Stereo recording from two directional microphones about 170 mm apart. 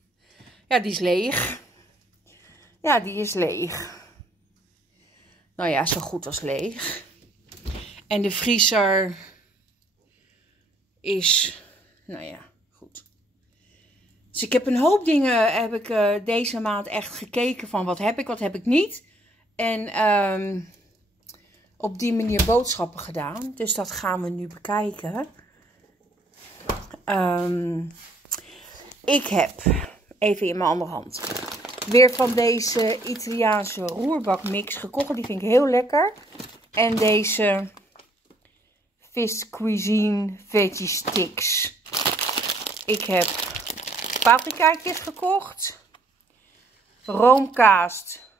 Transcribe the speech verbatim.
Ja, die is leeg. Ja, die is leeg. Nou ja, zo goed als leeg. En de vriezer is, nou ja, goed. Dus ik heb een hoop dingen, heb ik uh, deze maand echt gekeken van wat heb ik, wat heb ik niet. En um, op die manier boodschappen gedaan. Dus dat gaan we nu bekijken. Um, ik heb, even in mijn andere hand, weer van deze Italiaanse roerbakmix gekocht. Die vind ik heel lekker. En deze Fish Cuisine Veggie Sticks. Ik heb paprikaatjes gekocht. Roomkaas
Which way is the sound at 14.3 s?
10° left (ahead or behind).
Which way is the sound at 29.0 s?
10° left (ahead or behind).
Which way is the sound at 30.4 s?
20° left (ahead or behind).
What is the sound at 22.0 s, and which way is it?
A woman's voice, 15° left (ahead or behind).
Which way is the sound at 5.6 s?
5° left (ahead or behind).